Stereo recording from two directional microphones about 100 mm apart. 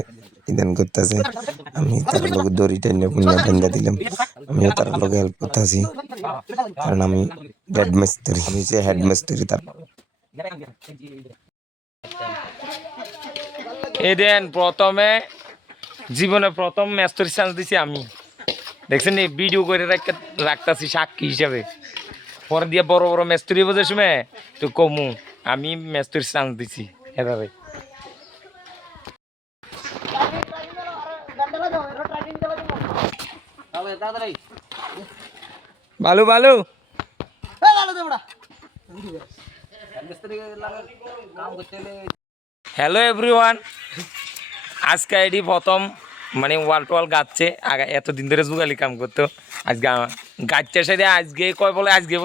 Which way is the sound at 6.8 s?
25° right (ahead or behind).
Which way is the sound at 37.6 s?
55° right (ahead or behind).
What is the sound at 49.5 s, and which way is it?
Speech, 10° right (ahead or behind).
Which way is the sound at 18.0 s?
35° right (ahead or behind).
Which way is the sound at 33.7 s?
30° right (ahead or behind).